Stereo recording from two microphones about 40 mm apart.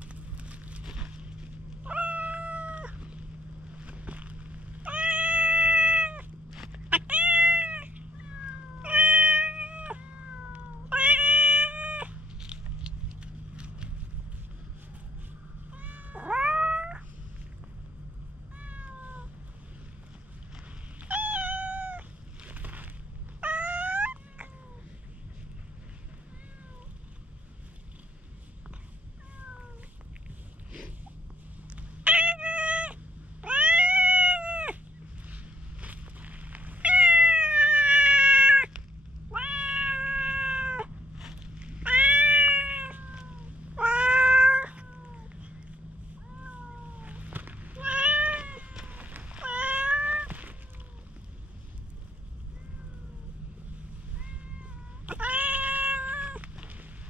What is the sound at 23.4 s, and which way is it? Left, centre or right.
Dog, right.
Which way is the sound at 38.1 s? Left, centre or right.
Right.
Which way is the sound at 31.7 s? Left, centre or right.
Right.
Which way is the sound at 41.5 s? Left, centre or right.
Right.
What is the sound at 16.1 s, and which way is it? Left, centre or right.
Cat, right.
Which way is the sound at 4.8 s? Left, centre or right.
Right.